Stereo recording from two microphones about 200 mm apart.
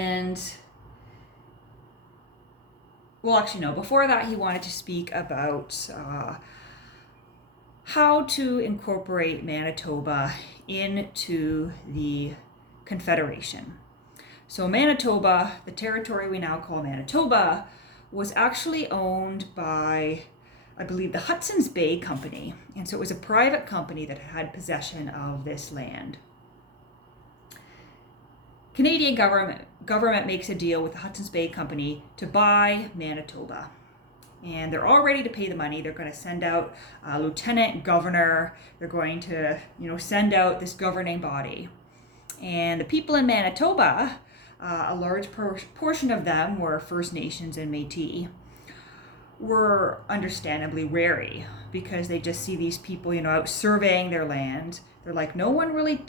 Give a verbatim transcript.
And, well, actually, no, before that, he wanted to speak about uh, how to incorporate Manitoba into the Confederation. So Manitoba, the territory we now call Manitoba, was actually owned by, I believe, the Hudson's Bay Company. And so it was a private company that had possession of this land. Canadian government government makes a deal with the Hudson's Bay Company to buy Manitoba. And they're all ready to pay the money. They're going to send out a lieutenant governor. They're going to, you know, send out this governing body. And the people in Manitoba, uh, a large por- portion of them were First Nations and Métis, were understandably wary because they just see these people, you know, out surveying their land. They're like, no one really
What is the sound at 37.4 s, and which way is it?
Speech, 60° left (ahead or behind).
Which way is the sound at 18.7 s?
55° left (ahead or behind).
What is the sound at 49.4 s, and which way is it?
Speech, 65° left (ahead or behind).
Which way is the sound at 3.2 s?
60° left (ahead or behind).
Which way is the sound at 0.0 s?
60° left (ahead or behind).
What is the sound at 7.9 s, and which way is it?
A woman's voice, 60° left (ahead or behind).